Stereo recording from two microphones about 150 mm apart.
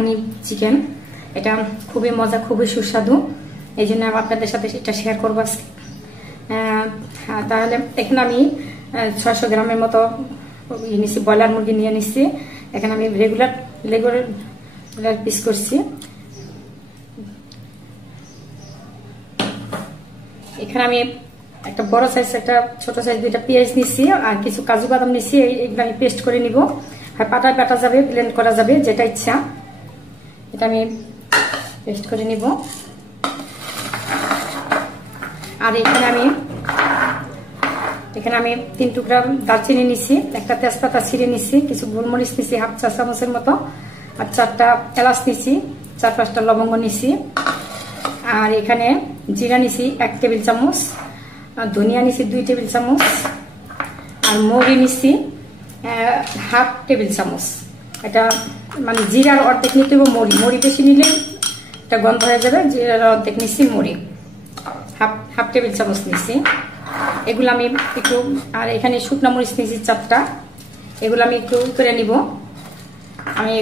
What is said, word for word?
Chicken, এটা খুবই মজা, খুবই সুস্বাদু, এই জন্য আপনাদের সাথে এটা শেয়ার করবো আজকে। তাহলে এখন আমি ছয়শো গ্রামের মতো নিচ্ছি, ব্রয়লার মুরগি নিয়ে নিচ্ছি। এখানে আমি রেগুলার রেগুলার পিস করছি। এখানে আমি একটা বড় সাইজ, একটা ছোট সাইজ দুইটা পেঁয়াজ নিচ্ছি, আর কিছু কাজু বাদাম নিচ্ছি। এইগুলো আমি পেস্ট করে নিব, আর পাটায় পাটা যাবে, ব্লেন্ড করা যাবে, যেটা ইচ্ছা। এটা আমি পেস্ট করে নিব। আর এখানে আমি এখানে আমি তিন টুকরা দারচিনি নিচ্ছি, একটা তেজপাতা ছিঁড়ে নিচ্ছি, কিছু গোলমরিচ নিচ্ছি হাফ চা চামচের মতো, আর চারটা এলাচ নিচ্ছি, চার পাঁচটা লবঙ্গ নিচ্ছি। আর এখানে জিরা নিচ্ছি এক টেবিল চামচ, আর ধনিয়া নিচ্ছি দুই টেবিল চামচ, আর মৌরি নিচ্ছি হাফ টেবিল চামচ। এটা মানে জিরার অর্ধেক নিতে হবে মরি, মরি বেশি নিলে এটা গন্ধ হয়ে যাবে। জিরার অর্ধেক নিচ্ছি, মরি হাফ হাফ টেবিল চামচ নিচ্ছি। এগুলো আমি একটু, আর এখানে শুকনো মরিচ নিচ্ছি চারটা, এগুলো আমি একটু করে নিব। আমি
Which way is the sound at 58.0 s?
15° left (ahead or behind).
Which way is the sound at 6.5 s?
10° left (ahead or behind).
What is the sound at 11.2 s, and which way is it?
A woman's voice, 5° left (ahead or behind).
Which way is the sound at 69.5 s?
15° left (ahead or behind).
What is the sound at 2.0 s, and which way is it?
A woman's voice, 5° left (ahead or behind).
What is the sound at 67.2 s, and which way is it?
A woman's voice, 5° left (ahead or behind).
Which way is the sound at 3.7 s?
10° left (ahead or behind).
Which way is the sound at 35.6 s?
10° left (ahead or behind).